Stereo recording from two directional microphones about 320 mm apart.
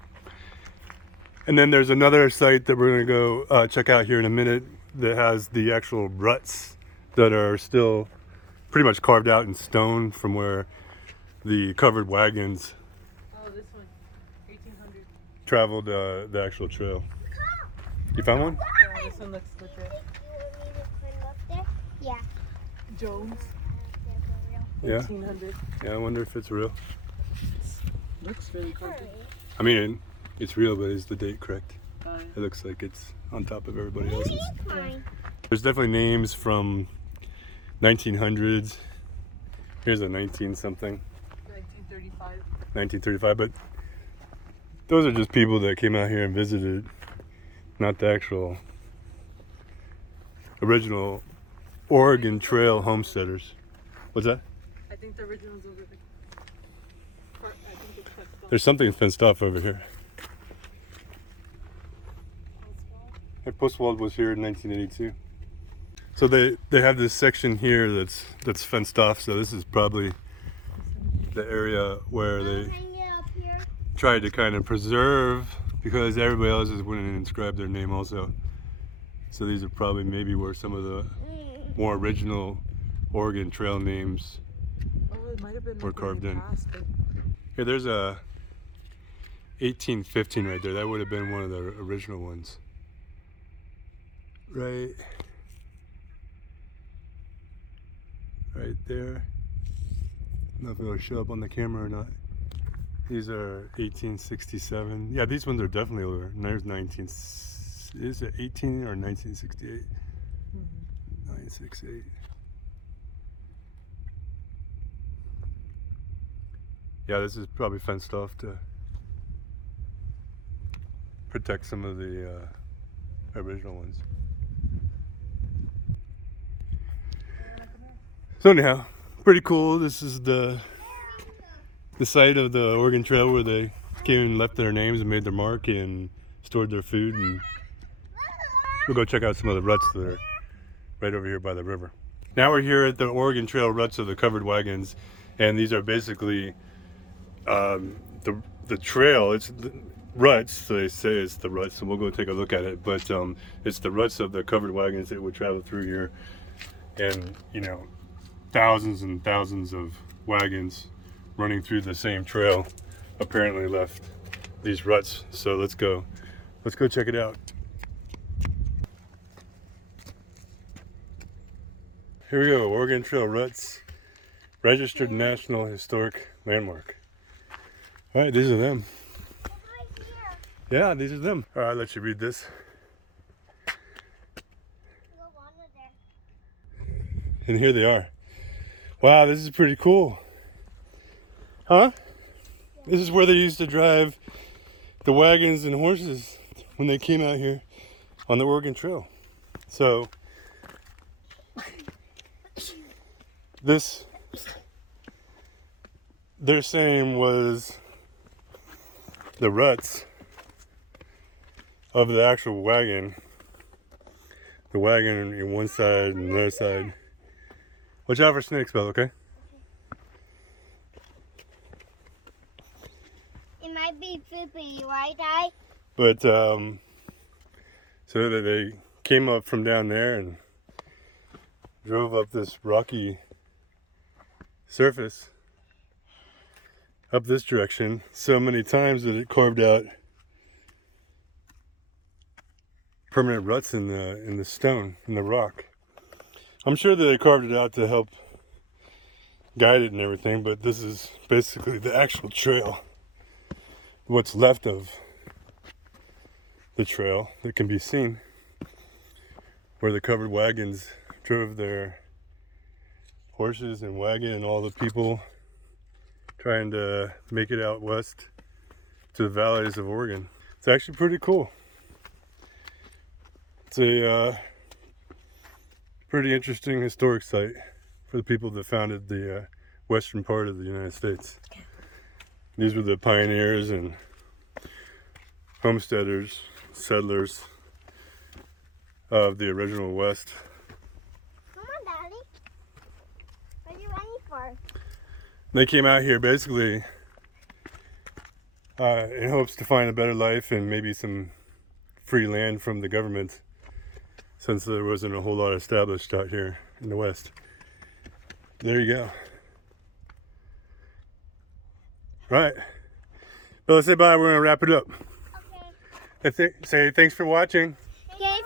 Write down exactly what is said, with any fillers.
And then there's another site that we're going to go uh, check out here in a minute that has the actual ruts that are still pretty much carved out in stone from where the covered wagons oh, this one. eighteen hundred traveled uh, the actual trail. You found one? Yeah, this one looks legit. Yeah. Jones. Yeah. eighteen hundred. Yeah, I wonder if it's real. It looks very crazy. I mean, it's real, but is the date correct? Uh, it looks like it's on top of everybody else's. Yeah. There's definitely names from nineteen hundreds. Here's a nineteen something. nineteen thirty-five. nineteen thirty-five, but those are just people that came out here and visited, not the actual original Oregon Trail homesteaders. What's that? I think the original's over there. I think it's fenced off. There's something fenced off over here. Hey, Postwald was here in nineteen eighty-two. So they, they have this section here that's that's fenced off, so this is probably the area where they tried to kind of preserve, because everybody else is willing to inscribe their name also. So these are probably maybe where some of the more original Oregon Trail names oh, it might have been were carved in. Past, but... Here, there's a eighteen fifteen right there. That would have been one of the original ones. Right, right there. I don't know if it'll show up on the camera or not. These are eighteen sixty-seven. Yeah, these ones are definitely older. There's nineteen. Is it eighteen or nineteen sixty-eight? Mm-hmm. nine sixty-eight. Yeah, this is probably fenced off to protect some of the uh, original ones. So anyhow, pretty cool. This is the the site of the Oregon Trail where they came and left their names and made their mark and stored their food. And we'll go check out some of the ruts that are right over here by the river. Now we're here at the Oregon Trail ruts of the covered wagons, and these are basically um, the the trail. It's the ruts, so they say it's the ruts, so we'll go take a look at it. But um, it's the ruts of the covered wagons that would travel through here, and you know, thousands and thousands of wagons running through the same trail apparently left these ruts. So let's go let's go check it out. Here we go, Oregon Trail Ruts, registered National Historic Landmark. All right, these are them. Right here. Yeah, these are them. All right, I'll let you read this. And here they are. Wow, this is pretty cool. Huh? This is where they used to drive the wagons and horses when they came out here on the Oregon Trail. So this, they're saying, was the ruts of the actual wagon. The wagon on one side and the other side. Watch out for snakes, Belle, okay? It might be poopy, right, Dad? But, um, so that they came up from down there and drove up this rocky surface up this direction so many times that it carved out permanent ruts in the in the stone, in the rock. I'm sure that they carved it out to help guide it and everything, but this is basically the actual trail. What's left of the trail that can be seen, where the covered wagons drove their horses and wagon and all the people trying to make it out west to the valleys of Oregon. It's actually pretty cool. It's a uh, pretty interesting historic site for the people that founded the uh, western part of the United States. These were the pioneers and homesteaders, settlers of the original West. Come on, Daddy. What are you running for? They came out here basically uh, in hopes to find a better life and maybe some free land from the government, since there wasn't a whole lot established out here in the West. There you go. Right. Well, let's say bye. We're going to wrap it up. Okay. Let's say thanks for watching.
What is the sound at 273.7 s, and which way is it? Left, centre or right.
Speech, centre.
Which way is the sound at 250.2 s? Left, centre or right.
Centre.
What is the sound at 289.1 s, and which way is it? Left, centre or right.
Speech, centre.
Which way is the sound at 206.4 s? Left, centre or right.
Centre.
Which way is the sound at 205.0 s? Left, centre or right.
Left.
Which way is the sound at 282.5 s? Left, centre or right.
Centre.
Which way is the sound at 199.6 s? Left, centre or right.
Centre.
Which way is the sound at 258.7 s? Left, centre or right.
Centre.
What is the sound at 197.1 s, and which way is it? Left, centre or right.
Speech, right.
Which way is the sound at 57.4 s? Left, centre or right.
Left.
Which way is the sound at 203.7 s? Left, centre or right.
Centre.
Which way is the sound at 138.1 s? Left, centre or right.
Centre.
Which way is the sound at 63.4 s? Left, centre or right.
Centre.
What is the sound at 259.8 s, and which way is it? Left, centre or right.
Speech, centre.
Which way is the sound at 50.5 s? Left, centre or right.
Centre.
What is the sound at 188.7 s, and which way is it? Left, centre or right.
Speech, centre.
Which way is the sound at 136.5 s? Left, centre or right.
Centre.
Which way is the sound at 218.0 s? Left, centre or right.
Centre.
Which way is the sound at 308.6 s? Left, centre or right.
Centre.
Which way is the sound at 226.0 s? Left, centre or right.
Centre.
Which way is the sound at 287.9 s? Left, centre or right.
Centre.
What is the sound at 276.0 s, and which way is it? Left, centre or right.
Speech, centre.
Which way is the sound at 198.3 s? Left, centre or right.
Centre.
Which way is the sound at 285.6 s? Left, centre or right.
Centre.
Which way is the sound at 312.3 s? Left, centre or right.
Centre.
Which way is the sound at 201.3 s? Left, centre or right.
Left.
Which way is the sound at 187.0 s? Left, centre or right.
Centre.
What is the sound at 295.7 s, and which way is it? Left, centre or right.
Speech, centre.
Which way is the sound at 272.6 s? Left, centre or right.
Centre.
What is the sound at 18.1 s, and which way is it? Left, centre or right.
Speech, centre.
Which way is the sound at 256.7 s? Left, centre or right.
Centre.